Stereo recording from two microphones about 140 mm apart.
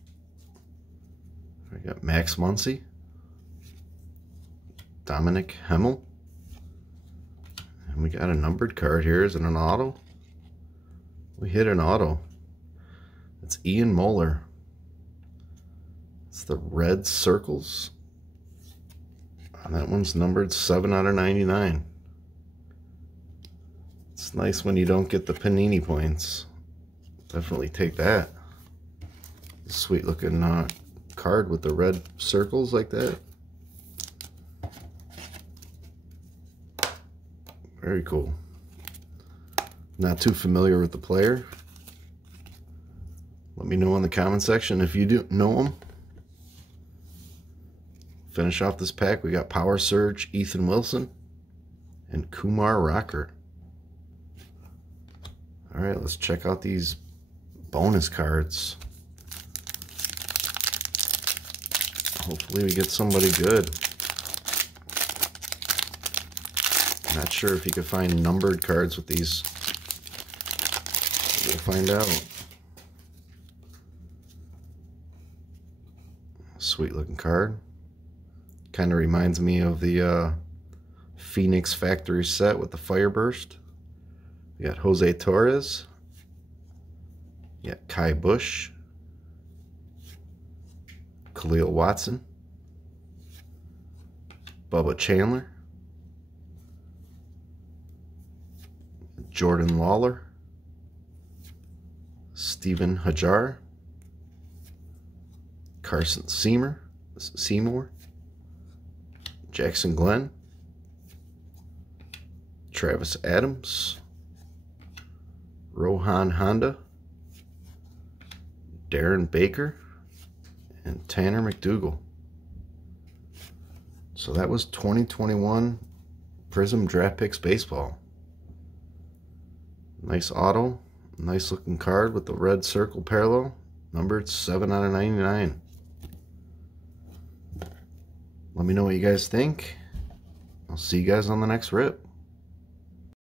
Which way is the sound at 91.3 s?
5° right (ahead or behind).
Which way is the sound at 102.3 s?
5° right (ahead or behind).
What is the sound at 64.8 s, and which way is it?
Shuffling cards, 15° right (ahead or behind).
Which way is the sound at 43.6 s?
5° right (ahead or behind).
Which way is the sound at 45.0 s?
25° right (ahead or behind).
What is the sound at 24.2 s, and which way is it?
Speech, 5° right (ahead or behind).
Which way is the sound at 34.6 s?
45° right (ahead or behind).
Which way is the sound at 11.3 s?
5° right (ahead or behind).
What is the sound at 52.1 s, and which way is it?
Speech, 5° right (ahead or behind).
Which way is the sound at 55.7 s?
15° right (ahead or behind).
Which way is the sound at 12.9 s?
5° right (ahead or behind).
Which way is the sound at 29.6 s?
25° right (ahead or behind).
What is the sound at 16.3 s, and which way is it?
Speech, 5° right (ahead or behind).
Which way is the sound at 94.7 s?
5° right (ahead or behind).